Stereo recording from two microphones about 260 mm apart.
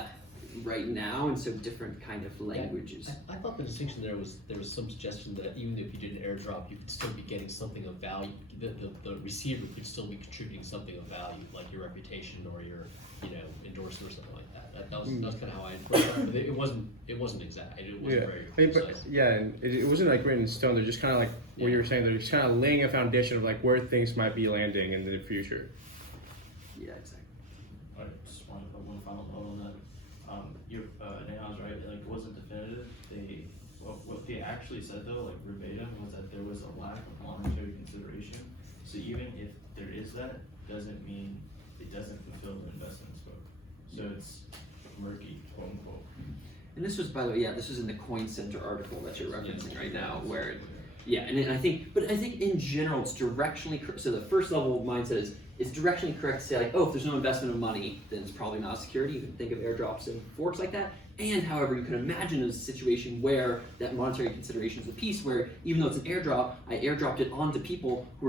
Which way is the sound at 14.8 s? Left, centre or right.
Left.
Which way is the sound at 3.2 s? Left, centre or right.
Left.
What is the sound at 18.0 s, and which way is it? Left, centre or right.
Speech, right.